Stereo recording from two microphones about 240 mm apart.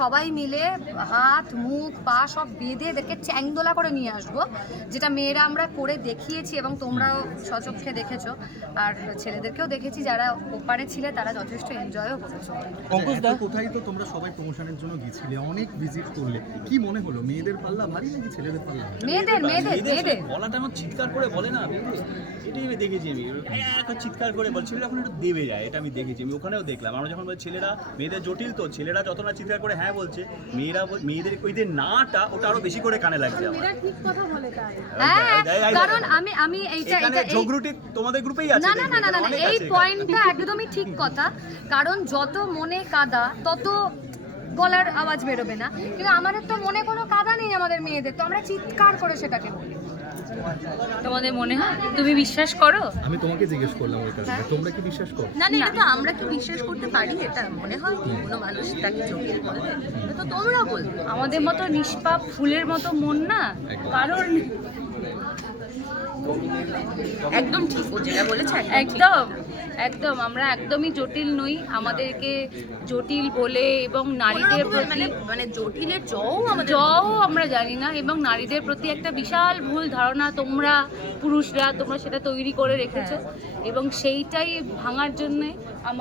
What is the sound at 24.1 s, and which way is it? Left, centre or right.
A man's voice, centre.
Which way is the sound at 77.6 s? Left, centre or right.
Centre.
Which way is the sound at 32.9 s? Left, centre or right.
Centre.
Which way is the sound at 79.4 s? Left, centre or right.
Centre.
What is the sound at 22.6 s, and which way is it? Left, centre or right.
Speech, centre.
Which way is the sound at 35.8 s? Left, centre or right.
Centre.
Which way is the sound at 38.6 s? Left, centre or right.
Centre.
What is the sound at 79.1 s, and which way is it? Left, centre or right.
Speech, left.